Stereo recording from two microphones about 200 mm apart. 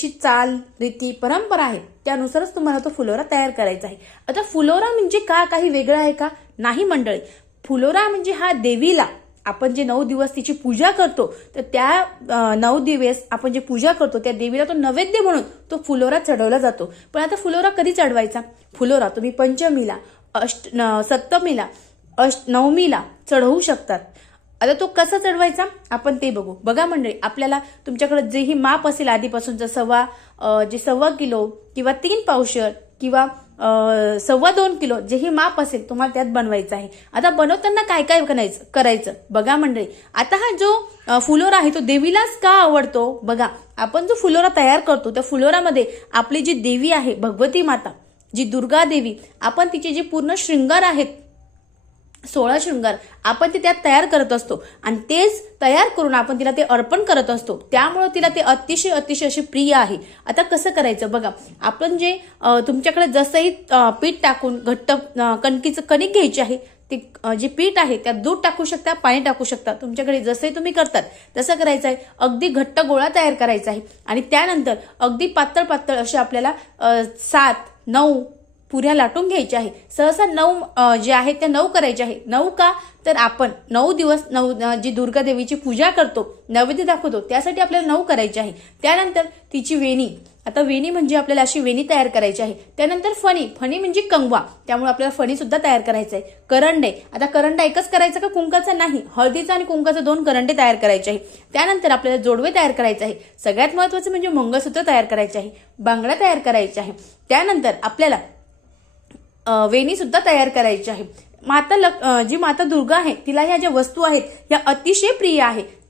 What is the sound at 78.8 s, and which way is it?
A woman's voice, centre (ahead or behind).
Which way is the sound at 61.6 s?
5° right (ahead or behind).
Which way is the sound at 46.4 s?
5° left (ahead or behind).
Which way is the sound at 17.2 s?
Centre (ahead or behind).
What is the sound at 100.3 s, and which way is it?
A woman's voice, centre (ahead or behind).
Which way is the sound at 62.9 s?
30° right (ahead or behind).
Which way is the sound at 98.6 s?
25° right (ahead or behind).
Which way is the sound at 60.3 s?
30° right (ahead or behind).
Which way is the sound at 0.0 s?
15° left (ahead or behind).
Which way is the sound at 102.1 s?
25° right (ahead or behind).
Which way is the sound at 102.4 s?
Centre (ahead or behind).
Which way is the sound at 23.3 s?
5° left (ahead or behind).